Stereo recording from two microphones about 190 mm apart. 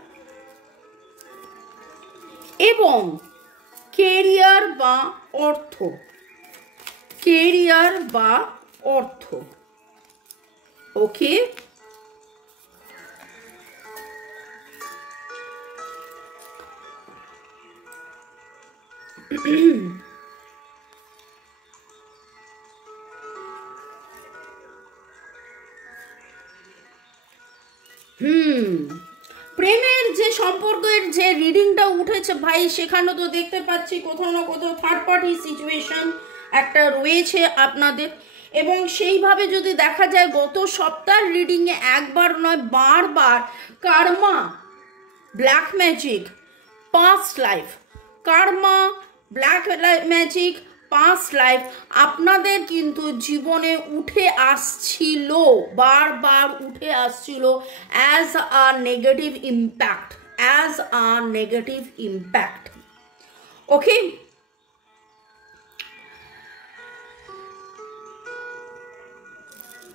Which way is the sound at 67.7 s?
Centre (ahead or behind).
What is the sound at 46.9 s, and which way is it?
Music, 45° right (ahead or behind).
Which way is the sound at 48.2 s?
45° right (ahead or behind).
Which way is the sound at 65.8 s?
55° right (ahead or behind).